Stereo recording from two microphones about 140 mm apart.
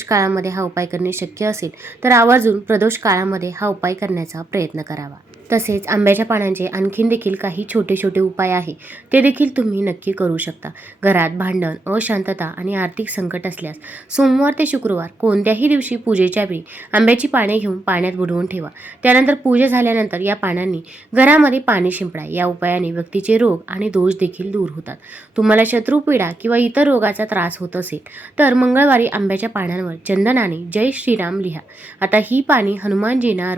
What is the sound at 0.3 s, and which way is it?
A woman's voice, 20° right (ahead or behind).